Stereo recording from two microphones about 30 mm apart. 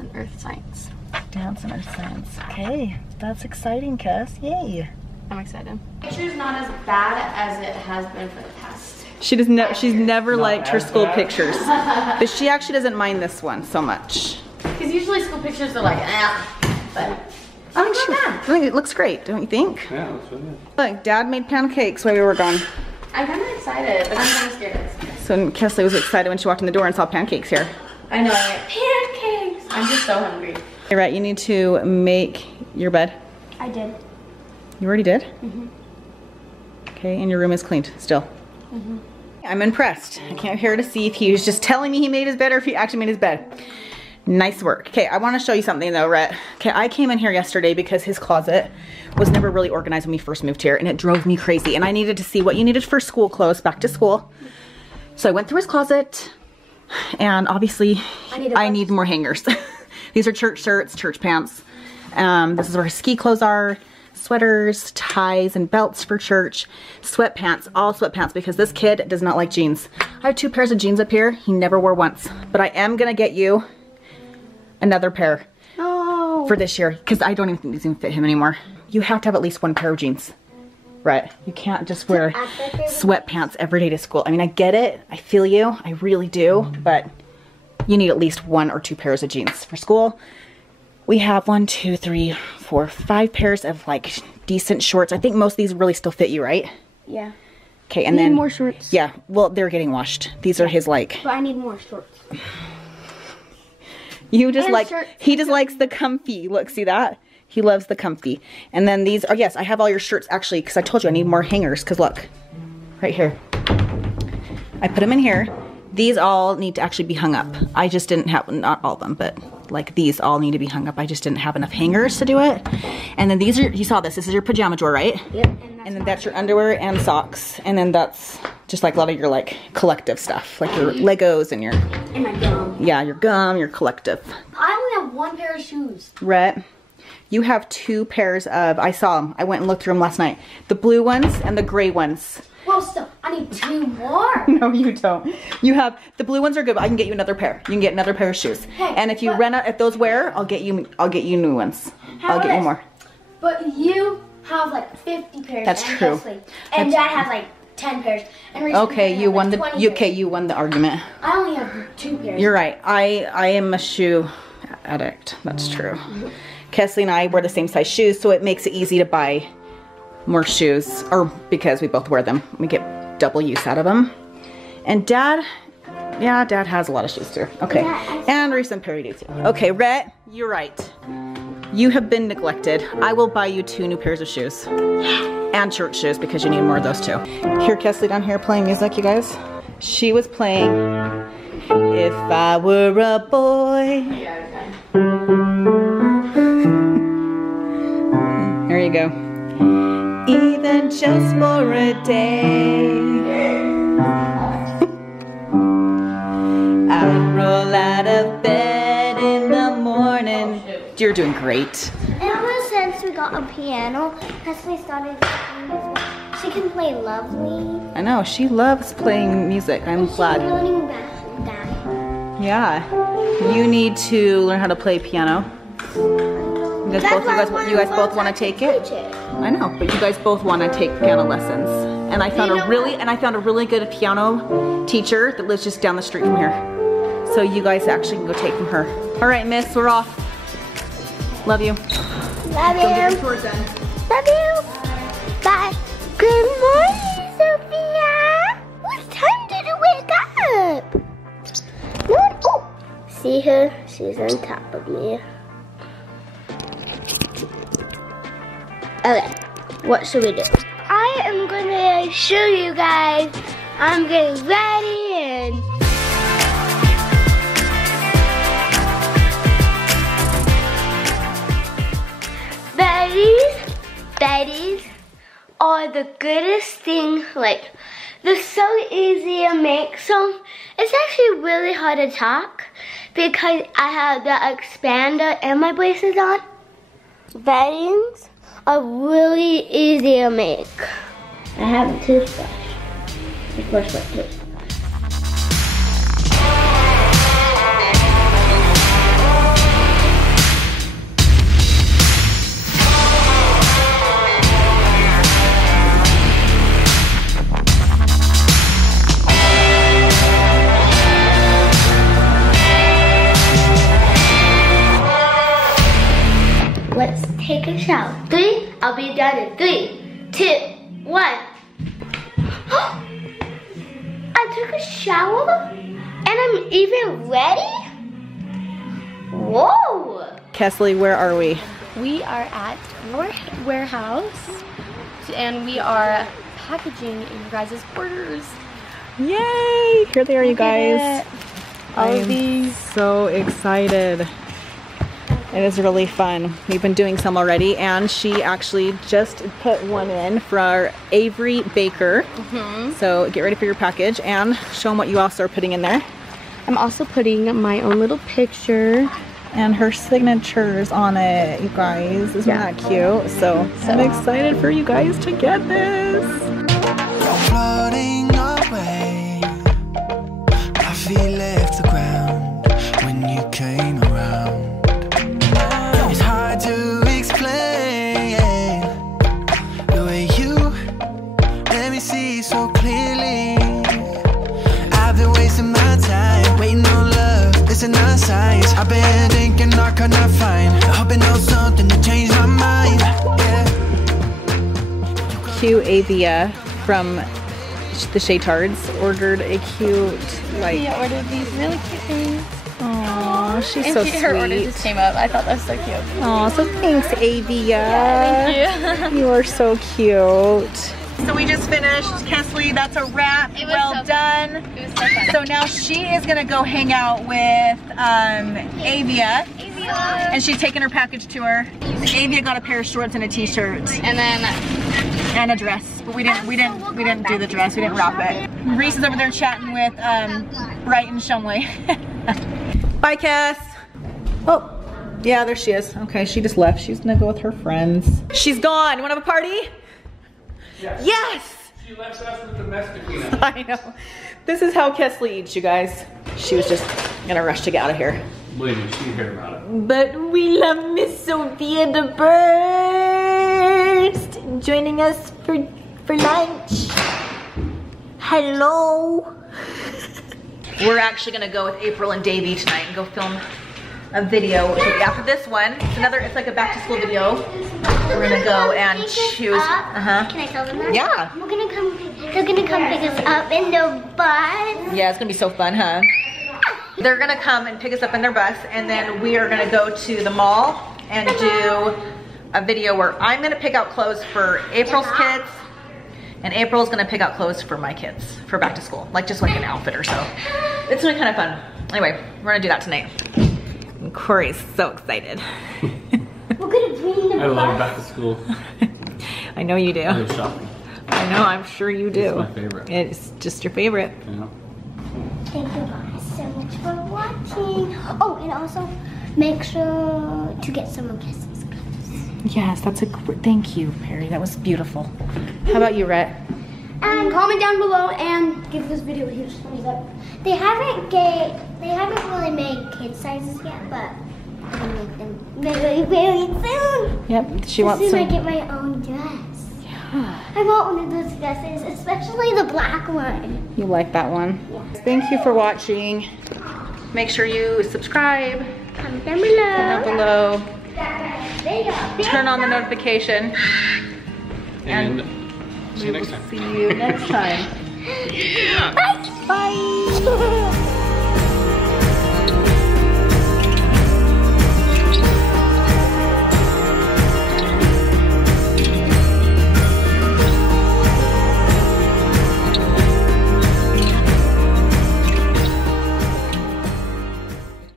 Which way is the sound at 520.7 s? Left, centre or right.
Centre.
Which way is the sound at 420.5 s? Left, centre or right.
Right.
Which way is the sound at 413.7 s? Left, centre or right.
Centre.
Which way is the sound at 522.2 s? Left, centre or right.
Centre.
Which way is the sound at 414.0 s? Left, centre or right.
Right.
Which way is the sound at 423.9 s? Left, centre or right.
Centre.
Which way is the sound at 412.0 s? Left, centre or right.
Right.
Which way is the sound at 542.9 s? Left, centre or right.
Right.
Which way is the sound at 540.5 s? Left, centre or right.
Centre.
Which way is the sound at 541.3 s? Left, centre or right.
Centre.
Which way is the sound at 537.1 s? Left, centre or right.
Centre.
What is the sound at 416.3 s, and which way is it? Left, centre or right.
Speech, right.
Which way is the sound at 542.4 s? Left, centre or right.
Centre.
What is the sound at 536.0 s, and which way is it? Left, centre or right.
Speech, right.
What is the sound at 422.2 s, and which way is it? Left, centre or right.
Speech, right.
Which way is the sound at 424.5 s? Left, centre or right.
Centre.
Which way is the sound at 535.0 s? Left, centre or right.
Centre.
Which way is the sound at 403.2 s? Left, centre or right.
Centre.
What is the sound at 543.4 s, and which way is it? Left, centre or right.
Speech, centre.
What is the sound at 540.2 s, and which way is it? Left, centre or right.
A woman's voice, centre.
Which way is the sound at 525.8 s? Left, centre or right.
Centre.